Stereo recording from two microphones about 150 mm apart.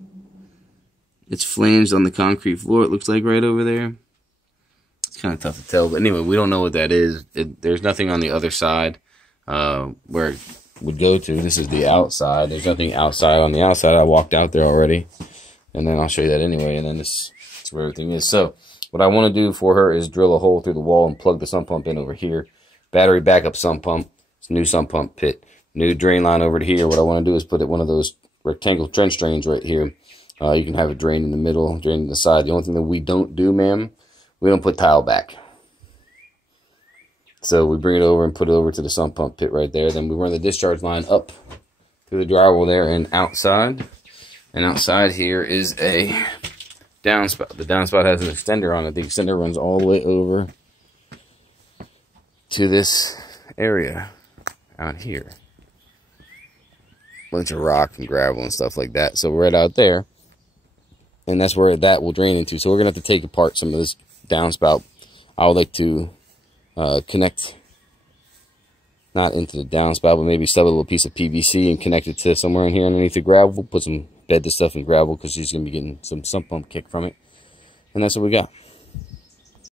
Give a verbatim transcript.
It's flanged on the concrete floor, it looks like right over there. It's kind of tough to tell, but anyway, we don't know what that is. It, there's nothing on the other side uh, where it would go to. This is the outside. There's nothing outside on the outside. I walked out there already, and then I'll show you that anyway, and then this is where everything is. So what I want to do for her is drill a hole through the wall and plug the sump pump in over here. Battery backup sump pump. It's a new sump pump pit. New drain line over to here. What I want to do is put it one of those rectangle trench drains right here. Uh, you can have a drain in the middle, drain in the side. The only thing that we don't do, ma'am, we don't put tile back. So we bring it over and put it over to the sump pump pit right there. Then we run the discharge line up through the drywall there and outside. And outside here is a downspout. The downspout has an extender on it. The extender runs all the way over to this area out here. Bunch of rock and gravel and stuff like that. So we're right out there. And that's where that will drain into. So we're going to have to take apart some of this downspout. I would like to uh, connect, not into the downspout, but maybe stub a little piece of P V C and connect it to somewhere in here underneath the gravel. Put some bed this stuff in gravel because she's going to be getting some sump pump kick from it. And that's what we got.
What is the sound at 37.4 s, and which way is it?
Speech, 30° left (ahead or behind).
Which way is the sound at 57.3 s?
20° left (ahead or behind).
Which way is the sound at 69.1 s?
30° left (ahead or behind).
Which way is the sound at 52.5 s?
30° left (ahead or behind).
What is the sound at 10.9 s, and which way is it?
Speech, 50° left (ahead or behind).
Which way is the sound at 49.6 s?
35° left (ahead or behind).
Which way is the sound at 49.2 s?
50° left (ahead or behind).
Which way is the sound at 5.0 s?
Centre (ahead or behind).